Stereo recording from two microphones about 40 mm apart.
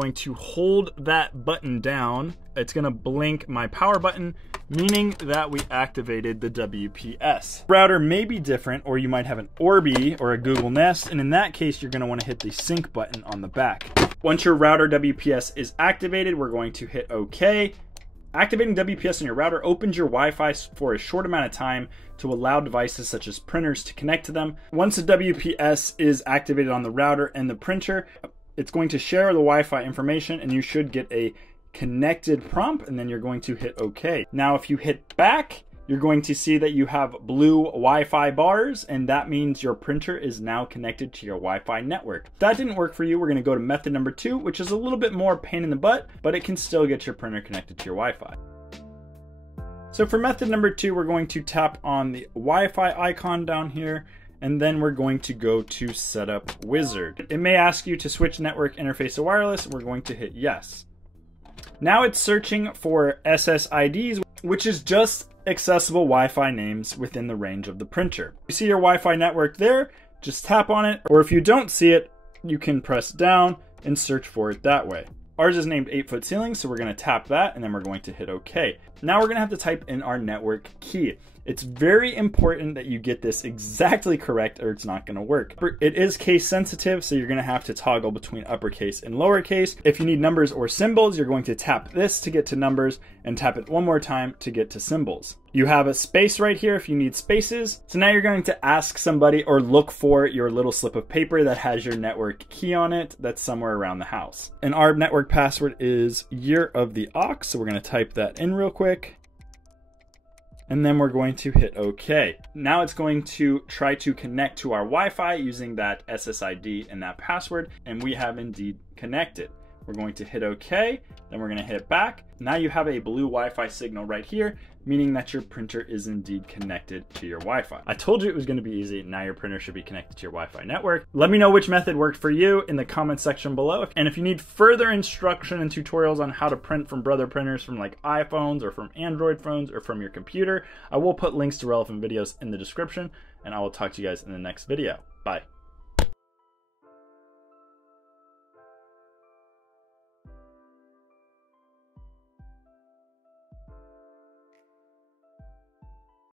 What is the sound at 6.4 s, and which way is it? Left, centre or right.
Speech, right.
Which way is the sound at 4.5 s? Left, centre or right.
Centre.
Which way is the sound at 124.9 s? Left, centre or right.
Centre.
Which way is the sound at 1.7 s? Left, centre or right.
Right.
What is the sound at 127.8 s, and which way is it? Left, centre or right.
Speech, right.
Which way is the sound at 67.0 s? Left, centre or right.
Right.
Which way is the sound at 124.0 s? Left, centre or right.
Right.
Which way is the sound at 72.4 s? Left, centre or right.
Right.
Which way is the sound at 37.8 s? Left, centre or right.
Right.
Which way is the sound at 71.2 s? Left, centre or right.
Right.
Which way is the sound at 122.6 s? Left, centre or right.
Centre.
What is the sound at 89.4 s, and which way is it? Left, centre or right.
Speech, right.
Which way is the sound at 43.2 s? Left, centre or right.
Right.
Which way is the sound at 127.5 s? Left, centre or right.
Right.